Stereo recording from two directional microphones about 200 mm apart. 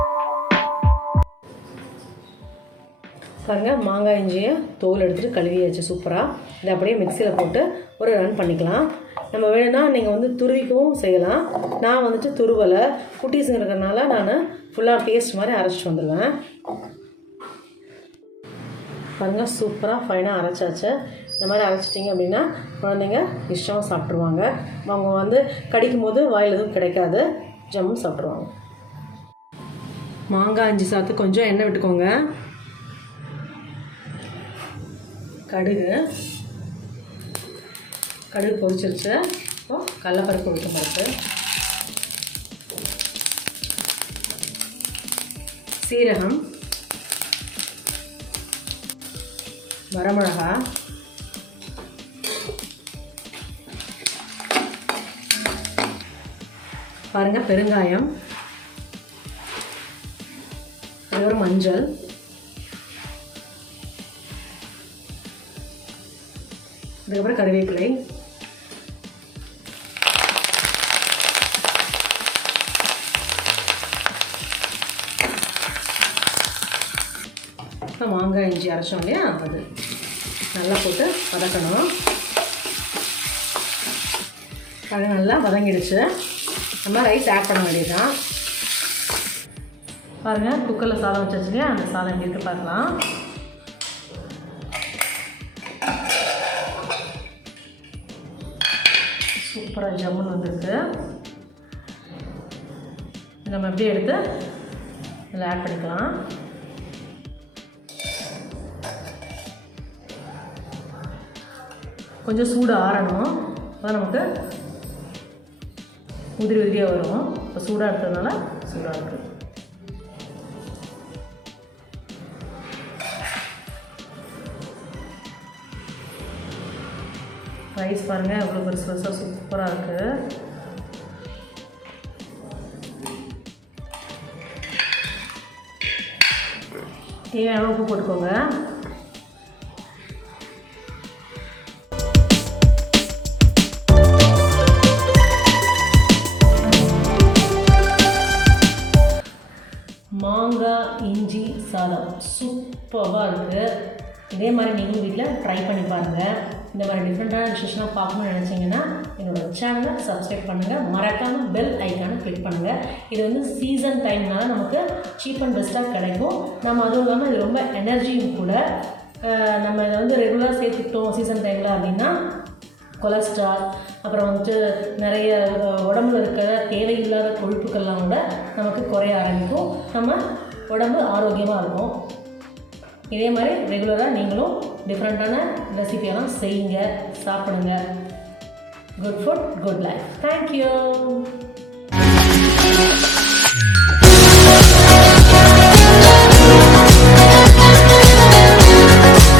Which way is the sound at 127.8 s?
Centre (ahead or behind).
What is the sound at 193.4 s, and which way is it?
Music, 10° right (ahead or behind).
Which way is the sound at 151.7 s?
35° right (ahead or behind).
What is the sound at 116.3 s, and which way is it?
Speech, centre (ahead or behind).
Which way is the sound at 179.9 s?
35° right (ahead or behind).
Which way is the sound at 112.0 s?
Centre (ahead or behind).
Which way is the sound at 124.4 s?
Centre (ahead or behind).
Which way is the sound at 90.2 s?
Centre (ahead or behind).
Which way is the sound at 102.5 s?
Centre (ahead or behind).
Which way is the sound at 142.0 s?
Centre (ahead or behind).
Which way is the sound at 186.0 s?
35° right (ahead or behind).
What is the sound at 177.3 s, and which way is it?
A woman's voice, centre (ahead or behind).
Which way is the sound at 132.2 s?
Centre (ahead or behind).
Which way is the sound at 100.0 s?
Centre (ahead or behind).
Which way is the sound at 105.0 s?
Centre (ahead or behind).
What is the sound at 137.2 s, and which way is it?
A woman's voice, centre (ahead or behind).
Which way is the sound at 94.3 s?
Centre (ahead or behind).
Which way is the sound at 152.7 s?
Centre (ahead or behind).